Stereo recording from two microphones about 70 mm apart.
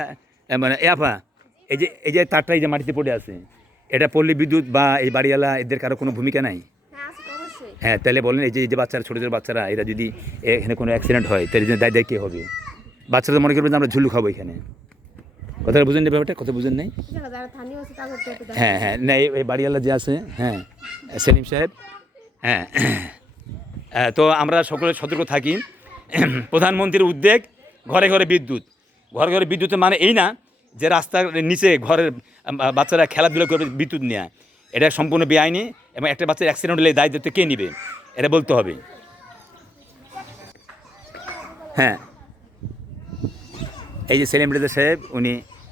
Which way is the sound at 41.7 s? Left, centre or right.
Right.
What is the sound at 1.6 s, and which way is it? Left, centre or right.
A man's voice, right.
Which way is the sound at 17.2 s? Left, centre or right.
Right.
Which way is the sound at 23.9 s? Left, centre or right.
Centre.